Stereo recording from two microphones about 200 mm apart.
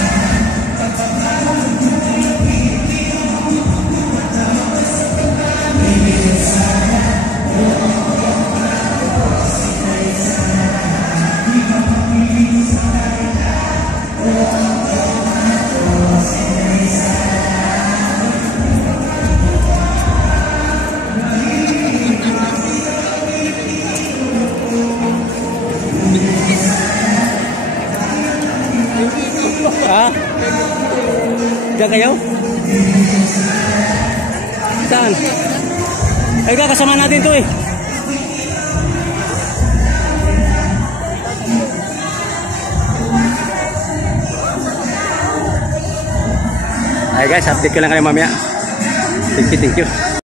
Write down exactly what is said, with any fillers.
Ha? Diyan kayo? Saan? Ay ka, kasama natin to eh. Ay guys, update ko lang kayo mamaya. Thank you, thank you.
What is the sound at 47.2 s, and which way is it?
Speech, centre (ahead or behind).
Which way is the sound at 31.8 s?
40° left (ahead or behind).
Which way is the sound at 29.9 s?
35° left (ahead or behind).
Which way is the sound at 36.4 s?
30° left (ahead or behind).